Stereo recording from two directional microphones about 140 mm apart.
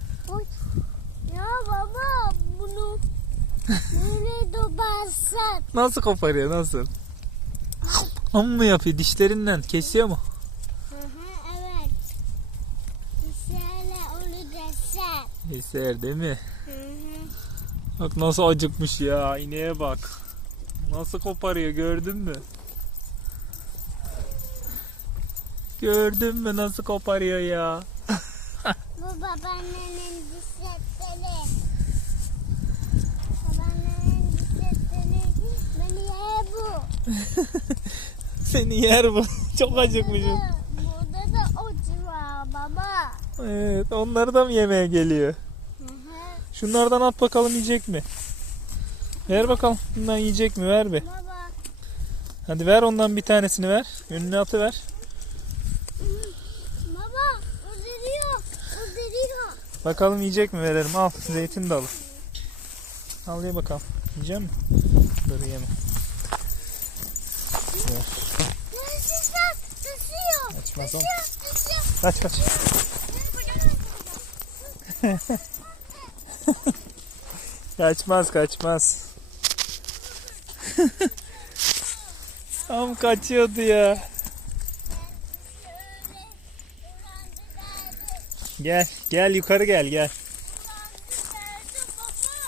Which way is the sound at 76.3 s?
60° left (ahead or behind).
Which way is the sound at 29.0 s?
30° left (ahead or behind).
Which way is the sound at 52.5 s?
20° right (ahead or behind).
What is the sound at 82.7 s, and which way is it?
Speech, 15° right (ahead or behind).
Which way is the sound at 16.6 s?
75° left (ahead or behind).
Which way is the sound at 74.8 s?
70° left (ahead or behind).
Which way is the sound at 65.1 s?
5° left (ahead or behind).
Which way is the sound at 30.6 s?
35° left (ahead or behind).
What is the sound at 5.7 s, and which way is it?
Speech, 25° right (ahead or behind).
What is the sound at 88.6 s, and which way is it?
Speech, 20° right (ahead or behind).